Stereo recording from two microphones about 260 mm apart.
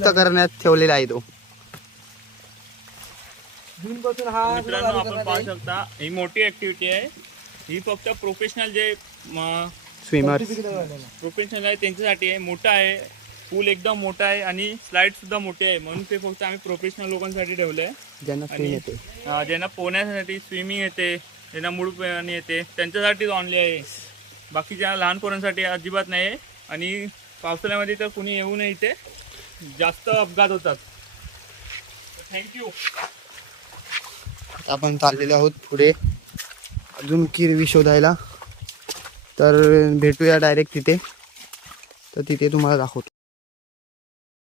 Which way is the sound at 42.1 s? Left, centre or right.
Centre.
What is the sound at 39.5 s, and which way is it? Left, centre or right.
Speech, centre.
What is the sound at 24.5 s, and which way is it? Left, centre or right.
Speech, centre.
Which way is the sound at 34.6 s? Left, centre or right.
Right.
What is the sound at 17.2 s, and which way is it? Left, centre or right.
Speech, right.